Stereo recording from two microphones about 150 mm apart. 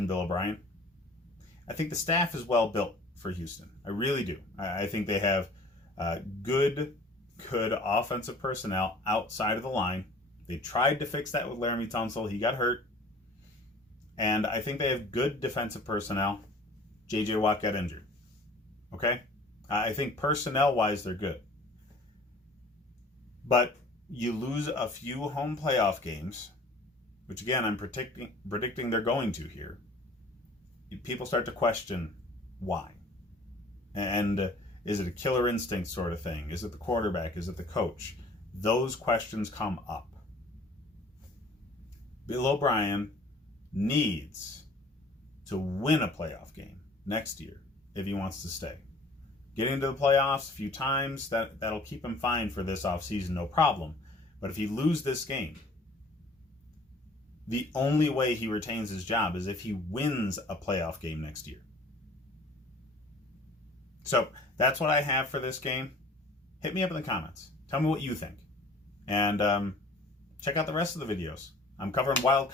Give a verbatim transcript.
Bill O'Brien. I think the staff is well built for Houston. I really do. I think they have uh, good, good offensive personnel outside of the line. They tried to fix that with Laramie Tunsil. He got hurt. And I think they have good defensive personnel. J J Watt got injured. Okay? I think personnel-wise, they're good. But you lose a few home playoff games, which, again, I'm predicting, predicting they're going to here. People start to question why. And uh, is it a killer instinct sort of thing? Is it the quarterback? Is it the coach? Those questions come up. Bill O'Brien needs to win a playoff game next year if he wants to stay. Getting into the playoffs a few times, that, that'll keep him fine for this offseason, no problem. But if he loses this game, the only way he retains his job is if he wins a playoff game next year. So that's what I have for this game. Hit me up in the comments. Tell me what you think. And um, check out the rest of the videos. I'm covering wild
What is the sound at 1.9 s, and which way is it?
Speech, 20° left (ahead or behind).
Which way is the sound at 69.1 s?
25° left (ahead or behind).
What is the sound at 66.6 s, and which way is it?
Speech, 30° left (ahead or behind).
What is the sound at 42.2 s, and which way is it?
Speech, 25° left (ahead or behind).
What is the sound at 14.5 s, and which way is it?
Speech, 25° left (ahead or behind).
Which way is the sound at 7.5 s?
25° left (ahead or behind).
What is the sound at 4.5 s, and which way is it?
Speech, 20° left (ahead or behind).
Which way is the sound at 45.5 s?
25° left (ahead or behind).